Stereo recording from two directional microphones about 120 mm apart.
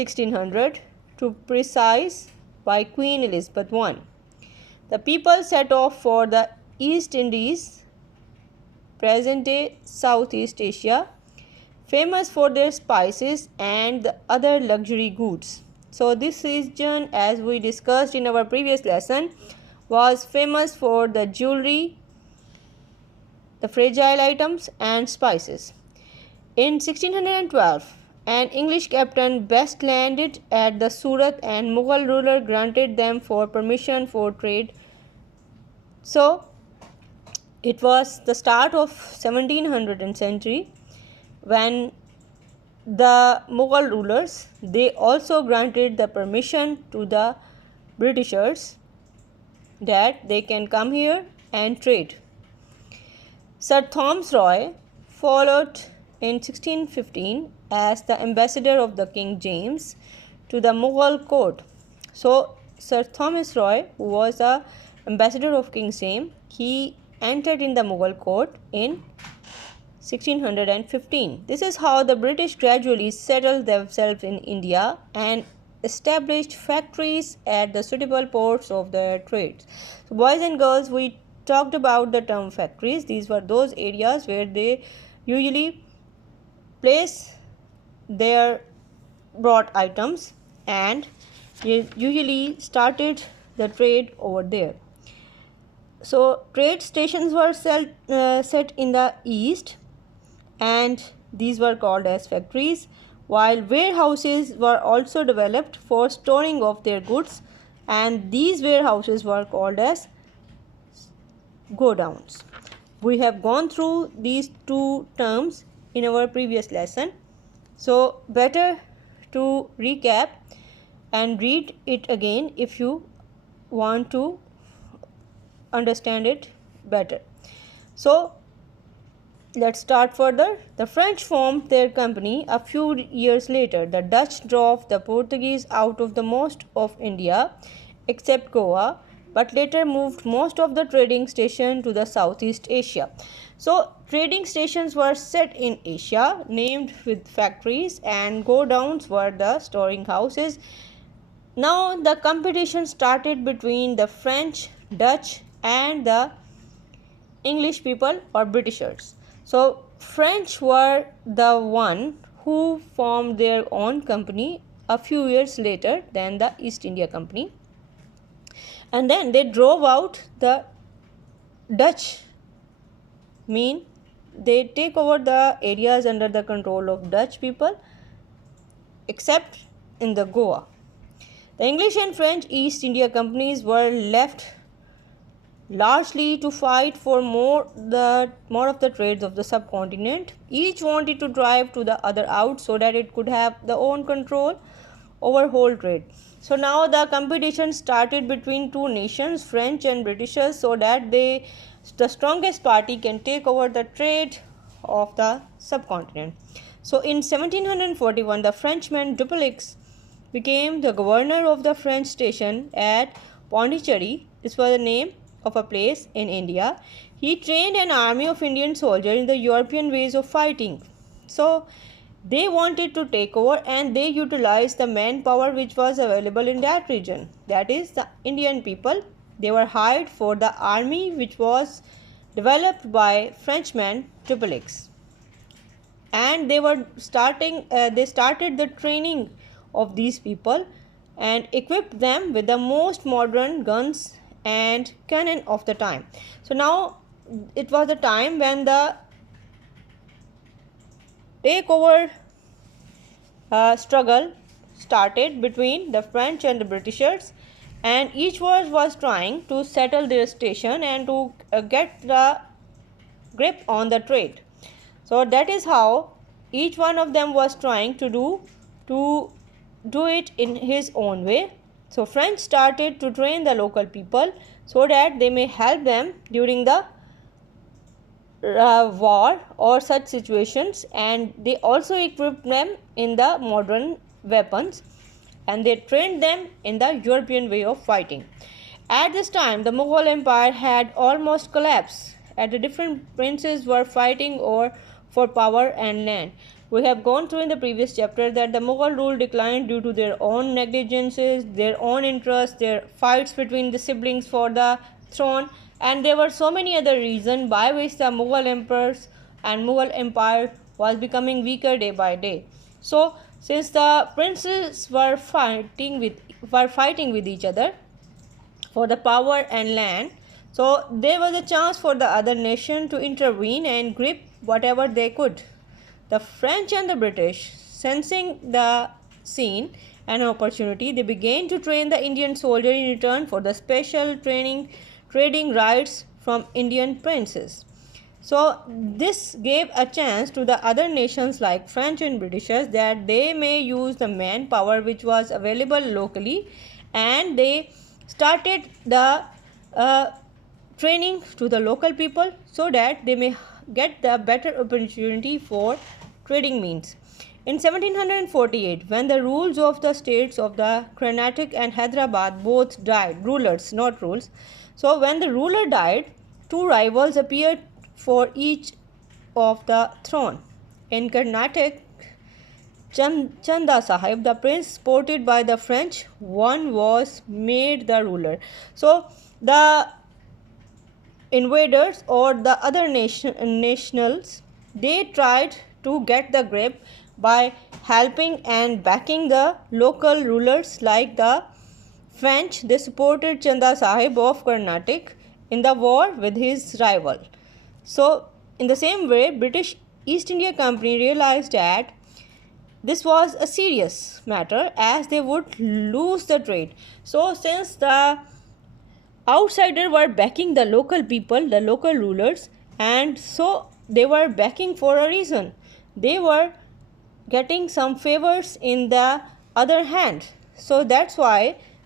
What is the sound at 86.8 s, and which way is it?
A woman's voice, 30° right (ahead or behind).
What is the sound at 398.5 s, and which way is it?
A woman's voice, 35° right (ahead or behind).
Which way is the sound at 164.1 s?
30° right (ahead or behind).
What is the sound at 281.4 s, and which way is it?
Speech, 30° right (ahead or behind).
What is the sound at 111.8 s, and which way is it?
Speech, 35° right (ahead or behind).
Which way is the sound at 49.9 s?
30° right (ahead or behind).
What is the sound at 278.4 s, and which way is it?
A woman's voice, 35° right (ahead or behind).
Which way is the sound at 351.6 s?
40° right (ahead or behind).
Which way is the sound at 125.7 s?
25° right (ahead or behind).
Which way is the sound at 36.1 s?
25° right (ahead or behind).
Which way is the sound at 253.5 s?
35° right (ahead or behind).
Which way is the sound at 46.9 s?
25° right (ahead or behind).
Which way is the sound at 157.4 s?
30° right (ahead or behind).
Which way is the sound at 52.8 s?
30° right (ahead or behind).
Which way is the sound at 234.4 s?
35° right (ahead or behind).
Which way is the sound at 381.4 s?
35° right (ahead or behind).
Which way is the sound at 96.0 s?
35° right (ahead or behind).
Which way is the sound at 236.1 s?
40° right (ahead or behind).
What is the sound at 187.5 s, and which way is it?
Speech, 30° right (ahead or behind).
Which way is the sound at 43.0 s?
30° right (ahead or behind).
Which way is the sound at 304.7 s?
35° right (ahead or behind).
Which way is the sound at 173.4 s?
35° right (ahead or behind).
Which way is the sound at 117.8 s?
30° right (ahead or behind).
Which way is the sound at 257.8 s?
45° right (ahead or behind).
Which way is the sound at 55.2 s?
25° right (ahead or behind).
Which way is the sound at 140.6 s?
25° right (ahead or behind).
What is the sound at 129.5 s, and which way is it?
A woman's voice, 30° right (ahead or behind).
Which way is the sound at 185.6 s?
30° right (ahead or behind).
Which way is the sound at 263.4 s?
40° right (ahead or behind).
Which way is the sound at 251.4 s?
45° right (ahead or behind).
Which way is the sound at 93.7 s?
35° right (ahead or behind).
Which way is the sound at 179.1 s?
35° right (ahead or behind).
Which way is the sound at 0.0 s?
30° right (ahead or behind).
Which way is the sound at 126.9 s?
30° right (ahead or behind).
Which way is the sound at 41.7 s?
15° right (ahead or behind).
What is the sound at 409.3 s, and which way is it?
A woman's voice, 50° right (ahead or behind).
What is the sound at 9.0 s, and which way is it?
Speech, 30° right (ahead or behind).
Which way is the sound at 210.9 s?
35° right (ahead or behind).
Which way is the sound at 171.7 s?
35° right (ahead or behind).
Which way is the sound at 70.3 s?
25° right (ahead or behind).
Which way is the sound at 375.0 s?
40° right (ahead or behind).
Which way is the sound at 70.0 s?
30° right (ahead or behind).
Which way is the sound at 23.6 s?
25° right (ahead or behind).